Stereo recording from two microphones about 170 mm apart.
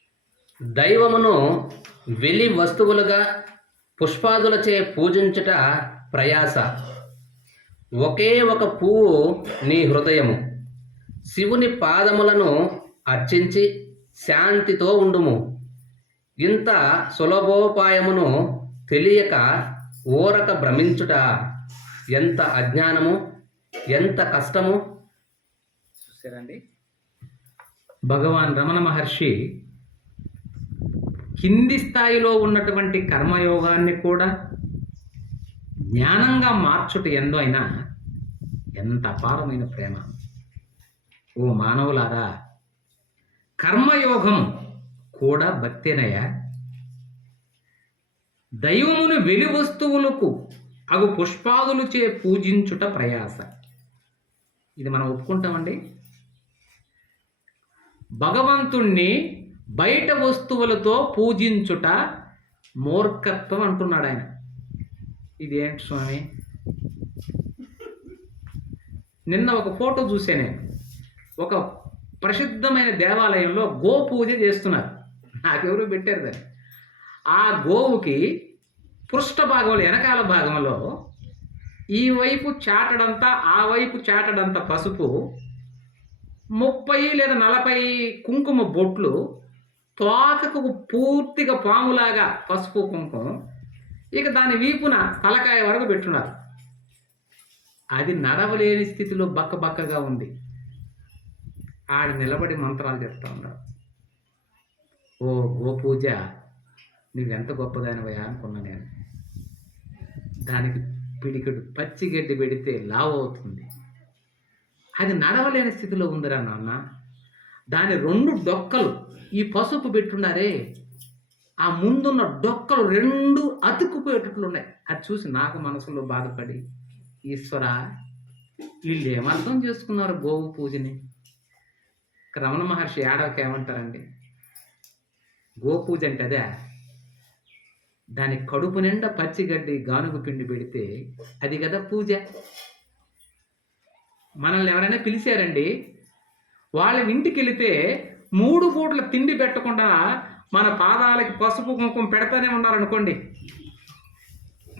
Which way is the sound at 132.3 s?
35° left (ahead or behind).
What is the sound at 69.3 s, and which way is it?
Speech, 40° left (ahead or behind).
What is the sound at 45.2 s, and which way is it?
Speech, 35° left (ahead or behind).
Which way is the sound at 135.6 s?
35° left (ahead or behind).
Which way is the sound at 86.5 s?
40° left (ahead or behind).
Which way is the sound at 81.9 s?
35° left (ahead or behind).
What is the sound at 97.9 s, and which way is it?
Speech, 35° left (ahead or behind).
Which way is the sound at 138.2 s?
35° left (ahead or behind).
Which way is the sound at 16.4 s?
35° left (ahead or behind).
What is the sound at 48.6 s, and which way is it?
Speech, 35° left (ahead or behind).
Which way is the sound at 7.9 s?
35° left (ahead or behind).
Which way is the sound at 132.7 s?
35° left (ahead or behind).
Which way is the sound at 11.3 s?
35° left (ahead or behind).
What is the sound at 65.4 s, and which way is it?
Speech, 35° left (ahead or behind).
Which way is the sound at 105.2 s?
40° left (ahead or behind).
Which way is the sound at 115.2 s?
35° left (ahead or behind).